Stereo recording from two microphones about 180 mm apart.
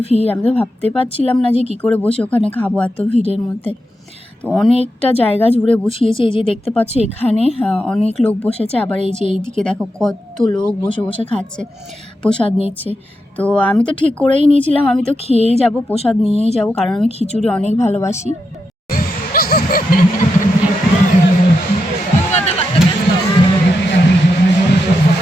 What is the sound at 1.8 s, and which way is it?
Speech, 10° left (ahead or behind).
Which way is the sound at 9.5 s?
5° left (ahead or behind).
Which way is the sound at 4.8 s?
35° left (ahead or behind).